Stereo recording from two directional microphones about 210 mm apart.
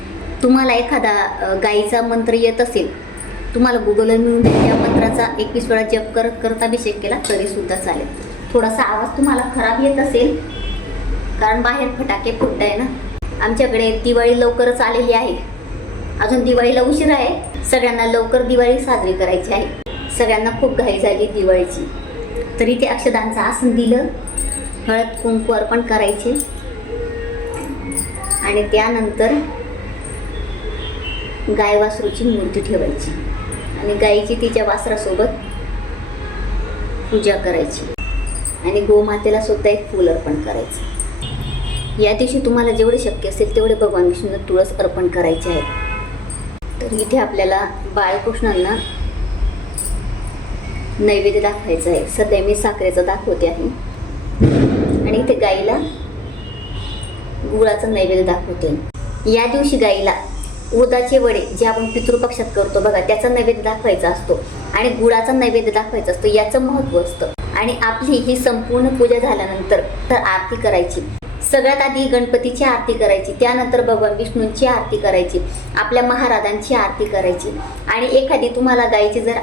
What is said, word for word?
तुम्हाला एखादा गाईचा मंत्र येत असेल, तुम्हाला गुगलवर मिळून जाईल, त्या मंत्राचा एकवीस वेळा जप करत करत अभिषेक केला तरी सुद्धा चालेल. थोडासा आवाज तुम्हाला खराब येत असेल कारण बाहेर फटाके फुटत आहे ना. आमच्याकडे दिवाळी लवकरच आलेली आहे, अजून दिवाळीला उशीर आहे. सगळ्यांना लवकर दिवाळी साजरी करायची आहे, सगळ्यांना खूप घाई झाली दिवाळीची. तरी ते अक्षदांचं आसन दिलं, हळद कुंकू अर्पण करायचे आणि त्यानंतर गाय वासरूची मूर्ती ठेवायची आणि गायीची तिच्या वासरासोबत पूजा करायची आणि गोमातेला सुद्धा एक फूल अर्पण करायचं. या दिवशी तुम्हाला जेवढे शक्य असेल तेवढे भगवान विष्णूंना तुळस अर्पण करायचे आहे. तर इथे आपल्याला बाळकृष्णांना नैवेद्य दाखवायचं आहे. सध्या मी साखरेचं दाखवते आहे आणि इथे गाईला गुळाचं नैवेद्य दाखवते. या दिवशी गाईला उडदाचे वडे जे आपण पितृपक्षात करतो बघा, त्याचा नैवेद्य दाखवायचा असतो आणि गुळाचा नैवेद्य दाखवायचा असतो. याचं महत्त्व असतं. आणि आपली ही संपूर्ण पूजा झाल्यानंतर तर आरती करायची. सगळ्यात आधी गणपतीची आरती करायची, त्यानंतर भगवान विष्णूंची आरती करायची, आपल्या महाराजांची आरती करायची आणि एखादी तुम्हाला गायीची जर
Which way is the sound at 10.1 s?
50° left (ahead or behind).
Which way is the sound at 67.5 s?
45° left (ahead or behind).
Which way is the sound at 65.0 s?
45° left (ahead or behind).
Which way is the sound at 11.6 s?
55° left (ahead or behind).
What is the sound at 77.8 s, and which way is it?
A woman's voice, 50° left (ahead or behind).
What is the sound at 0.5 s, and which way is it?
A woman's voice, 45° left (ahead or behind).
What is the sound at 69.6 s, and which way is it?
A woman's voice, 45° left (ahead or behind).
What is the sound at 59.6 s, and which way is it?
A woman's voice, 45° left (ahead or behind).